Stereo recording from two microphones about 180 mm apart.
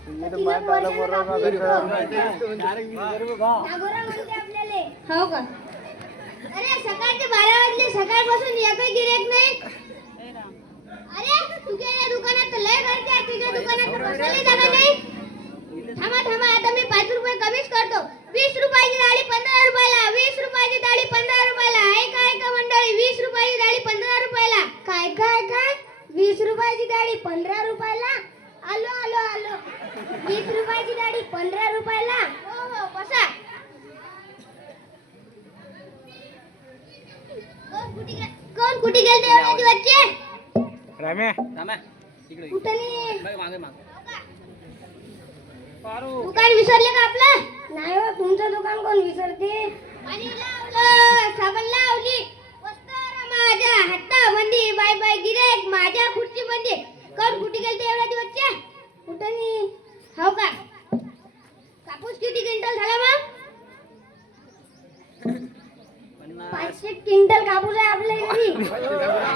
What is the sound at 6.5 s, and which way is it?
A child's voice, 10° right (ahead or behind).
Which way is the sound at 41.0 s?
45° left (ahead or behind).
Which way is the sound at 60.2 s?
10° right (ahead or behind).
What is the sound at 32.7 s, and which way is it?
Children playing, 10° right (ahead or behind).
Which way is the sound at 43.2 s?
55° left (ahead or behind).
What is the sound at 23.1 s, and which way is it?
Child singing, 5° right (ahead or behind).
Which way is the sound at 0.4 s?
15° right (ahead or behind).